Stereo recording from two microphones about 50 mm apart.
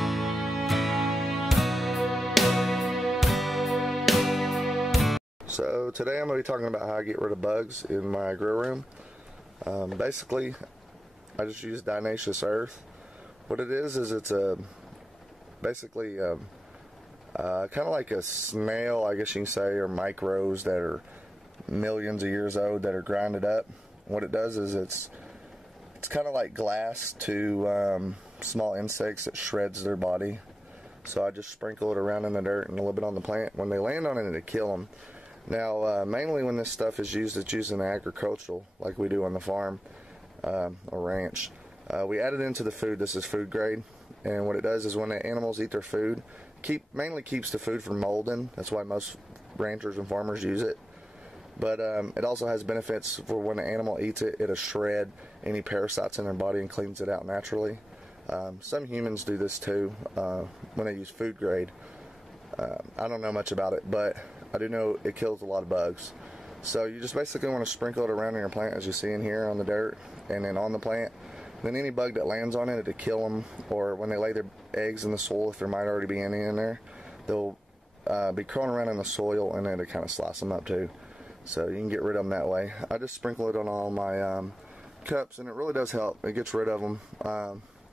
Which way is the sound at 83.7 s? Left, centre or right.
Right.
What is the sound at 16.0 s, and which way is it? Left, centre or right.
Speech, right.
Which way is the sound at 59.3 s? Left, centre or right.
Right.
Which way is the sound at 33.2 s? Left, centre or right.
Right.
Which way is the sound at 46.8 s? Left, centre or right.
Right.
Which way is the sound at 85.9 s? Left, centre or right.
Right.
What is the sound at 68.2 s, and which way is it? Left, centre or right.
Speech, centre.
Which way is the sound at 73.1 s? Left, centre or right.
Centre.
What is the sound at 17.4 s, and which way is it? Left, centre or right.
Speech, right.